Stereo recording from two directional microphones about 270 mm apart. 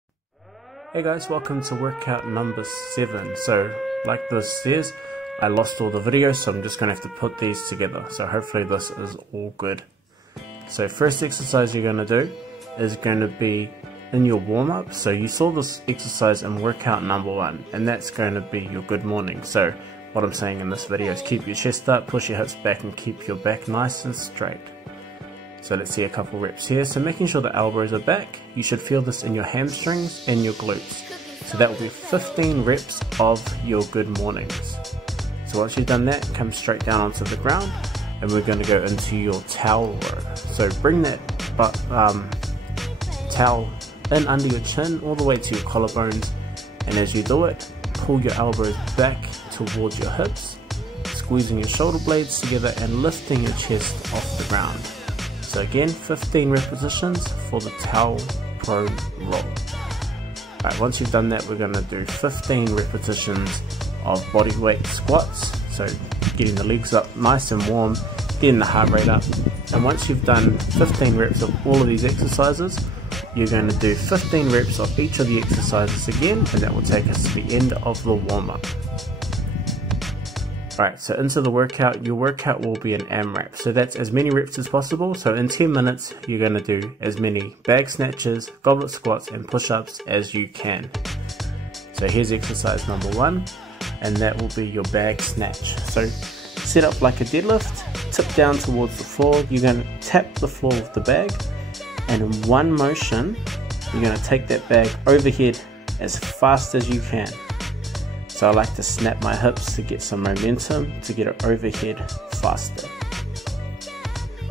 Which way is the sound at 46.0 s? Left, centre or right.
Centre.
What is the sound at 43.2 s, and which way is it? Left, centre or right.
Music, centre.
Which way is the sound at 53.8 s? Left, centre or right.
Centre.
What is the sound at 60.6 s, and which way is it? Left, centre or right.
Speech, centre.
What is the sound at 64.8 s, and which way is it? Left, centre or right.
Speech, centre.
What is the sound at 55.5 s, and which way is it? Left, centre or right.
Speech, centre.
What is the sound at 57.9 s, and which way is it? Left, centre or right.
Speech, centre.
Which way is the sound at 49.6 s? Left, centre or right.
Centre.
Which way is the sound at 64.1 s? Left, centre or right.
Centre.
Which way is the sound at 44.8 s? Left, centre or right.
Centre.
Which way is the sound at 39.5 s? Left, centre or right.
Centre.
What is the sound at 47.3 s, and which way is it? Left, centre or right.
Speech, centre.